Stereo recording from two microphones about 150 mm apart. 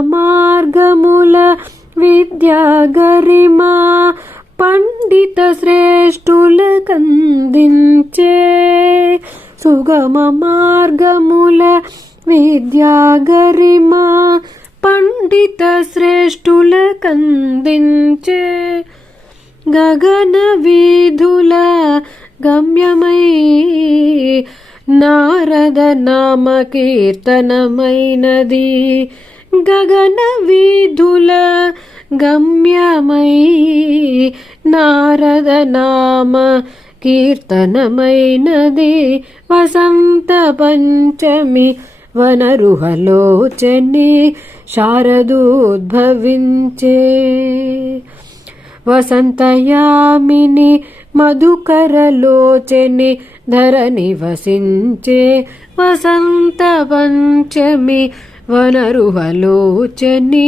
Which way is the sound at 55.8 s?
5° left (ahead or behind).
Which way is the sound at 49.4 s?
10° right (ahead or behind).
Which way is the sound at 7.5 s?
15° right (ahead or behind).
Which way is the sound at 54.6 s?
20° right (ahead or behind).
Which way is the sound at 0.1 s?
15° right (ahead or behind).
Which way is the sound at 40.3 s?
10° right (ahead or behind).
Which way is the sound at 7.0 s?
25° right (ahead or behind).